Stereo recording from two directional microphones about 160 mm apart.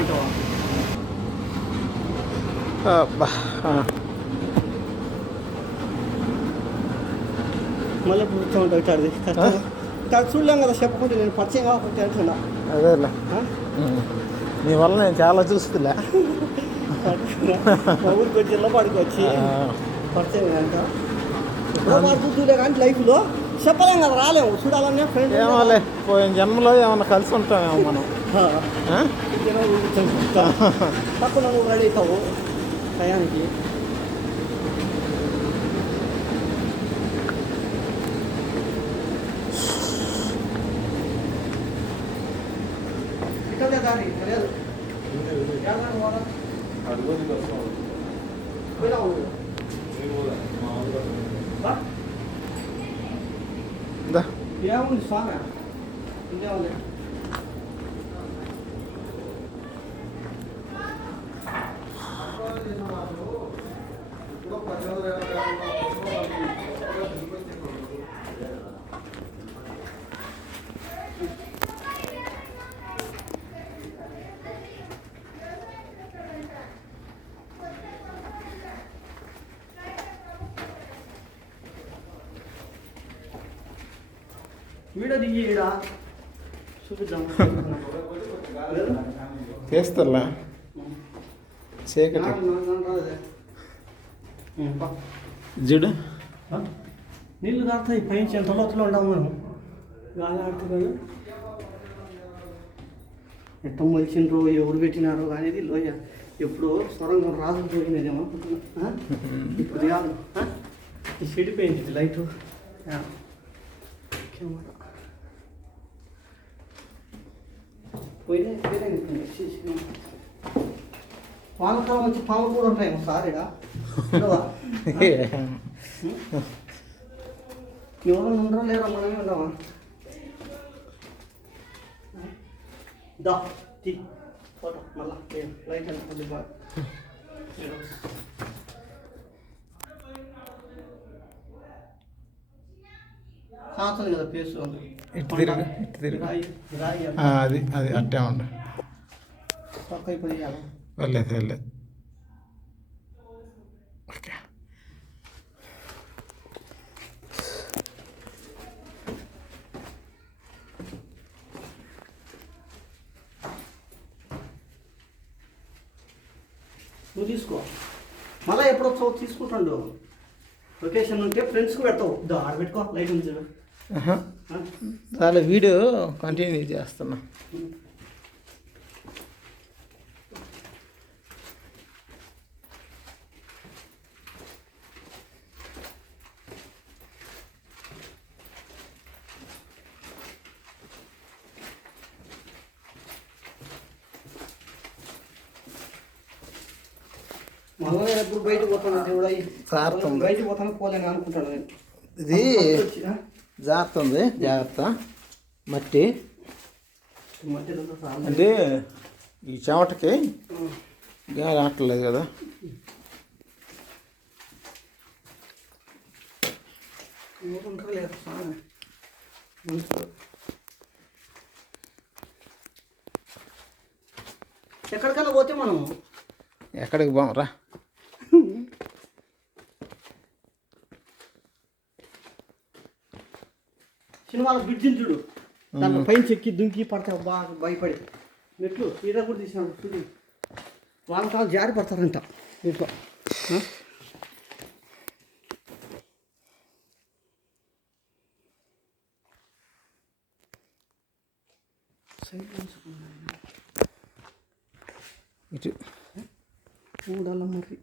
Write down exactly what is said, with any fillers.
మళ్ళీ కూర్చో ఉంటుంది చార్జీ కష్టం చూడలేం కదా చెప్పకుండా నేను పరిచయం కాబట్టి అంటున్నా అదేలే నీ వల్ల నేను చాలా చూస్తులే ఊరికి వచ్చి ఇళ్ళ పడుకొచ్చి పరిచయం అంట చూలే కానీ లైఫ్లో చెప్పలేం కదా రాలేము చూడాలనే ఫ్రెండ్ ఏమోలే పోయిన జన్మలో ఏమన్నా కలిసి ఉంటామేమో మనం తక్కువ నువ్వు రెడీ అవుతావు టయానికి ఏముంది స్వామి ఇంకేముంది వీడియో దిగి ఈడ చూపిద్దాం చేస్తారా చీకటి చూడు నీళ్ళు కాస్తాయి పైన ఎంత లోతులో ఉంటాము మనం గాలి ఆడుతున్నాడు ఎట్ట మలిచిండ్రో ఎవరు పెట్టినారో అనేది లోయ ఎప్పుడో సొరంగం రాజు పోయినదేమో ఇప్పుడు కాదు చెడిపోయింది లైటు కెమెరా పోయినా వానకాలం వచ్చి పాములు కూడా ఉంటాయి సారీడా ఎవరు ఉండరా లేరా మనమే ఉండవా దా తీ ఫోటో మళ్ళా లైట్ అనుకోండి బాగా కాస్తుంది కదా పేసు ఇటు తిరిగి ఇటు తిరిగి అది అది అట్టే ఉండ వెళ్ళలేదు వెళ్ళలేదు ఓకే నువ్వు తీసుకో మళ్ళీ ఎప్పుడో తీసుకుంటాడు లొకేషన్ ఉంటే ఫ్రెండ్స్కి పెడతావు ఆడ పెట్టుకో లైట్ ఉంది చాలా వీడియో కంటిన్యూ చేస్తున్నా మళ్ళీ ఎప్పుడు బయటకు పోతాను దేవుడా బయటకు పోతాను పోలేను అనుకుంటాను నేను ఇది జాగ్రత్త ఉంది జాగ్రత్త మట్టి అంటే ఈ చెమటకి గాలి ఆటలేదు కదా ఎక్కడికైనా పోతే మనం ఎక్కడికి పోరా సినిమాలో బ్రిడ్జిని చూడు దాంట్లో పైన చెక్కి దుంకి పడతావు బాగా భయపడి మెట్లు ఈడ కూడా తీసినాడు చూడు వాళ్ళ జారి పడతారంట ఇంట్లో ఇటు మూడల్ల మరి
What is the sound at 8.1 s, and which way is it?
Speech, 45° right (ahead or behind).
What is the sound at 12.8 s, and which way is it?
Speech, 15° left (ahead or behind).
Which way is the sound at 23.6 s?
50° right (ahead or behind).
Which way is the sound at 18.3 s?
45° right (ahead or behind).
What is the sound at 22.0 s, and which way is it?
Speech, 70° right (ahead or behind).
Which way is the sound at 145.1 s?
5° right (ahead or behind).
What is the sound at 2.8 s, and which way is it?
Speech, centre (ahead or behind).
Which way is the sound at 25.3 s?
5° left (ahead or behind).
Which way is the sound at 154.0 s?
5° left (ahead or behind).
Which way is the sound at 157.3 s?
15° left (ahead or behind).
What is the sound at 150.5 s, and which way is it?
A man's voice, centre (ahead or behind).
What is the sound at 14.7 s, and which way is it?
Speech, 15° left (ahead or behind).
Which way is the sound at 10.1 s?
50° right (ahead or behind).